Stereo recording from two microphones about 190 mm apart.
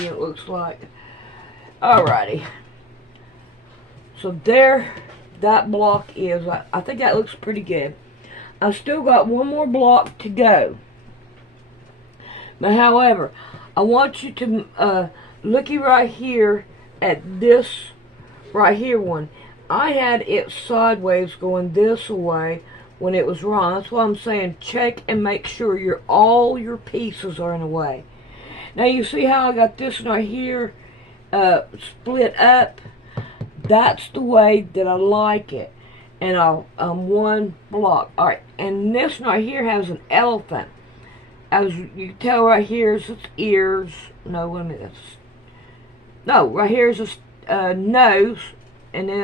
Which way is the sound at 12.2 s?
30° left (ahead or behind).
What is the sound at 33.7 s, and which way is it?
Speech, 30° left (ahead or behind).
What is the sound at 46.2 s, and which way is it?
Speech, 20° left (ahead or behind).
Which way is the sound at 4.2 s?
30° left (ahead or behind).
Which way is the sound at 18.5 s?
20° left (ahead or behind).